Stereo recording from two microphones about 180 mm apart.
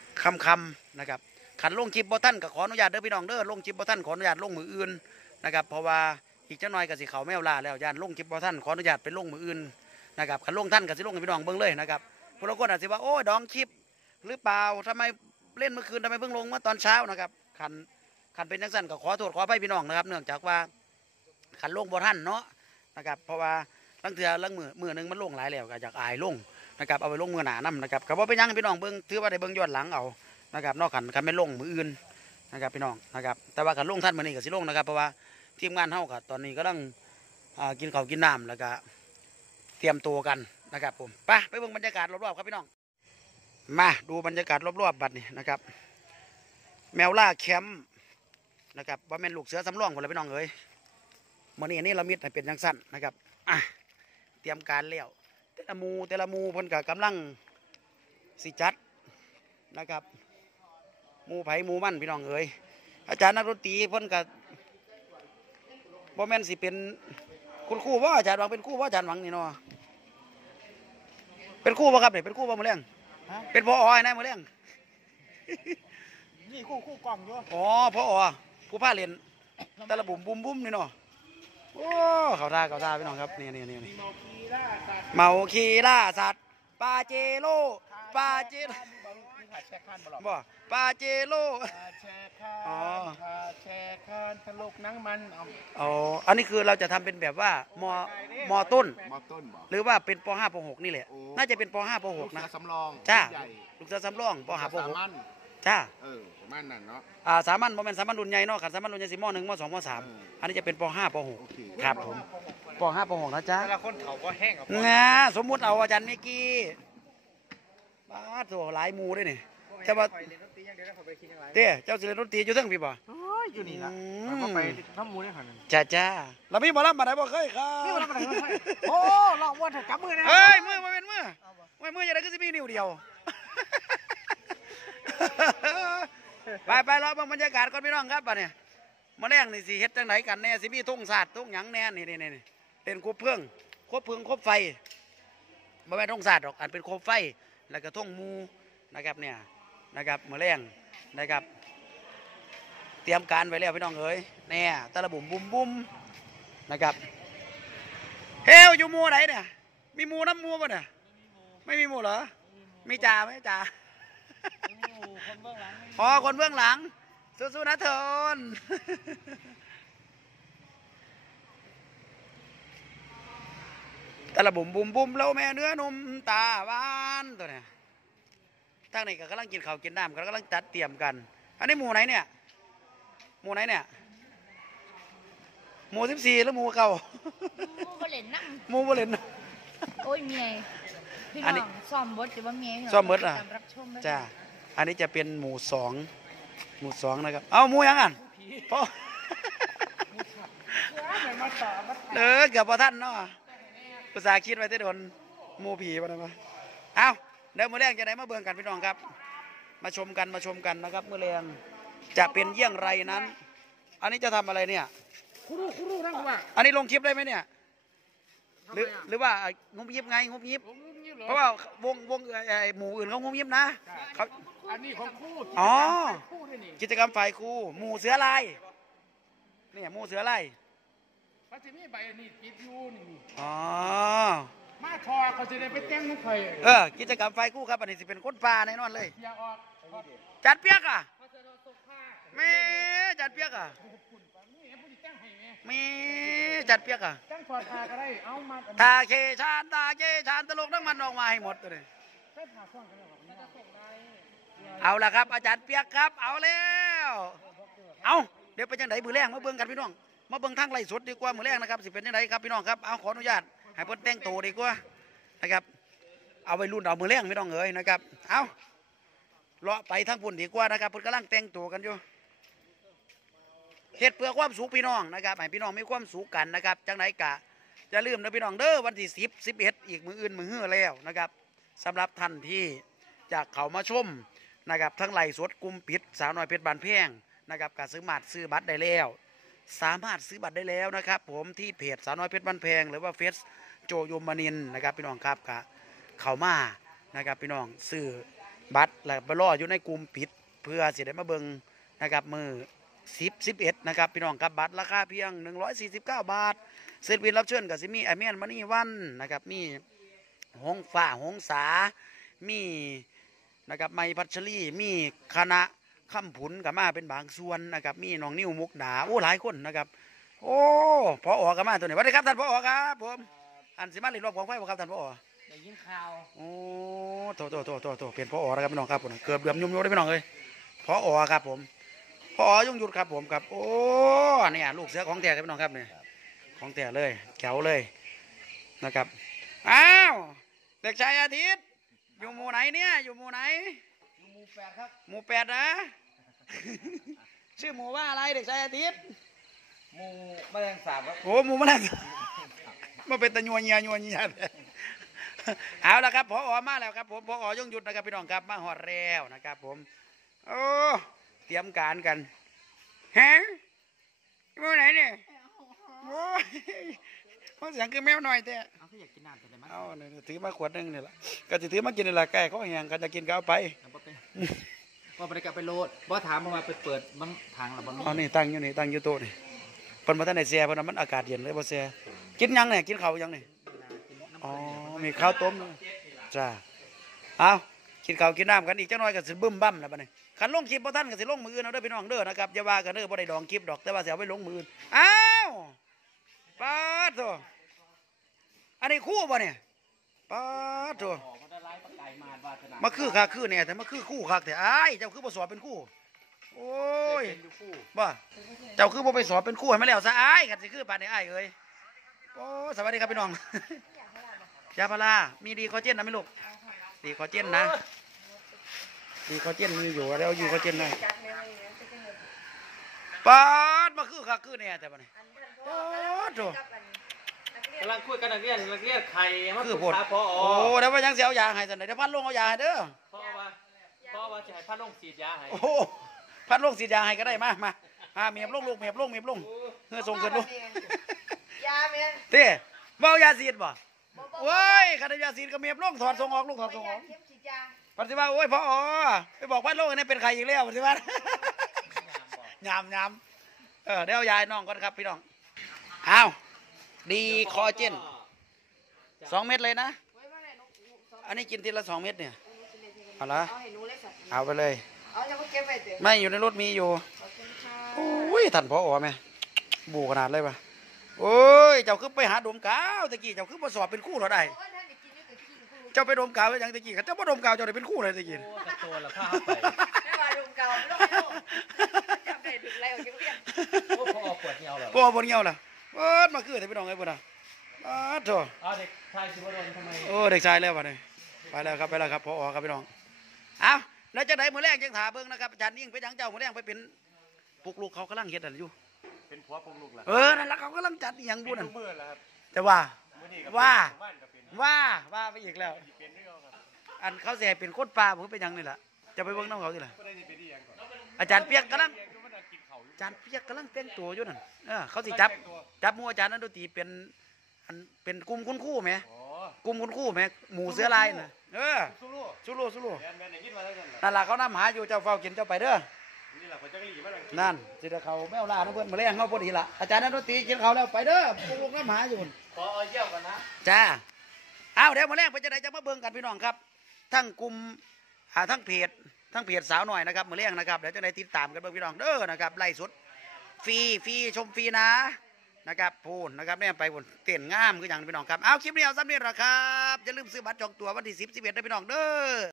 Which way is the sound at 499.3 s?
15° left (ahead or behind).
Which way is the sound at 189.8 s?
10° left (ahead or behind).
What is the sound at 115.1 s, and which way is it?
A man's voice, 10° left (ahead or behind).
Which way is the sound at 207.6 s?
5° left (ahead or behind).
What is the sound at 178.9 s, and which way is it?
A man's voice, centre (ahead or behind).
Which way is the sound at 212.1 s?
5° left (ahead or behind).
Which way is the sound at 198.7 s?
5° left (ahead or behind).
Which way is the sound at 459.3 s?
15° left (ahead or behind).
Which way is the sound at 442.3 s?
10° left (ahead or behind).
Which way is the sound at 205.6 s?
15° left (ahead or behind).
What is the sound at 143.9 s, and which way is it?
Speech, 15° right (ahead or behind).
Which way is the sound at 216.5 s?
5° left (ahead or behind).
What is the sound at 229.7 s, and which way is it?
A man's voice, 20° left (ahead or behind).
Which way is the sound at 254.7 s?
10° left (ahead or behind).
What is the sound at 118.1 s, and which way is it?
A man's voice, 25° right (ahead or behind).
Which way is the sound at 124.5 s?
25° left (ahead or behind).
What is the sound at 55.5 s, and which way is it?
Speech, 10° left (ahead or behind).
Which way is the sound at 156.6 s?
20° left (ahead or behind).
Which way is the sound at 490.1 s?
15° right (ahead or behind).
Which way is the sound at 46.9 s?
5° left (ahead or behind).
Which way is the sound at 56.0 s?
Centre (ahead or behind).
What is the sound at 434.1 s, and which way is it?
A man's voice, 30° left (ahead or behind).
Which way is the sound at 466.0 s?
10° left (ahead or behind).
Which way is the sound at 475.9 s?
10° left (ahead or behind).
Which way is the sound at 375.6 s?
Centre (ahead or behind).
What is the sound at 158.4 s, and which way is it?
A man's voice, 5° left (ahead or behind).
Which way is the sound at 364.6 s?
10° left (ahead or behind).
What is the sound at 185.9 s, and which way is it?
Speech, 5° left (ahead or behind).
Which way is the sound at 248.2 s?
15° left (ahead or behind).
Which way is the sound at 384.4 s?
5° left (ahead or behind).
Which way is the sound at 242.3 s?
5° left (ahead or behind).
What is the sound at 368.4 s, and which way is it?
A man's voice, centre (ahead or behind).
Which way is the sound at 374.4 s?
10° left (ahead or behind).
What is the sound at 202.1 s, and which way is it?
Speech, 5° left (ahead or behind).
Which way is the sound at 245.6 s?
5° left (ahead or behind).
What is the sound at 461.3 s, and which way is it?
Speech, 5° left (ahead or behind).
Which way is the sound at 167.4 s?
15° left (ahead or behind).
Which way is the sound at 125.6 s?
5° left (ahead or behind).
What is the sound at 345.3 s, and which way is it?
Cricket, 5° left (ahead or behind).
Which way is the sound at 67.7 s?
10° right (ahead or behind).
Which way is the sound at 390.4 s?
5° left (ahead or behind).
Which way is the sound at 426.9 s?
5° left (ahead or behind).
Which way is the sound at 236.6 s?
10° left (ahead or behind).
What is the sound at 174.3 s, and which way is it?
A man's voice, 5° left (ahead or behind).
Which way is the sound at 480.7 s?
10° left (ahead or behind).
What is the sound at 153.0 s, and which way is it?
A man's voice, 5° left (ahead or behind).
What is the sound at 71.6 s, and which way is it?
A man's voice, centre (ahead or behind).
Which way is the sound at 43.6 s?
Centre (ahead or behind).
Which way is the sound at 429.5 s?
5° left (ahead or behind).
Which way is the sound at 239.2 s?
5° left (ahead or behind).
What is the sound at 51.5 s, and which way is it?
Speech, 20° right (ahead or behind).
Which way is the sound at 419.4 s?
20° right (ahead or behind).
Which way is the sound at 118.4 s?
15° right (ahead or behind).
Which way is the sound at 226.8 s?
Centre (ahead or behind).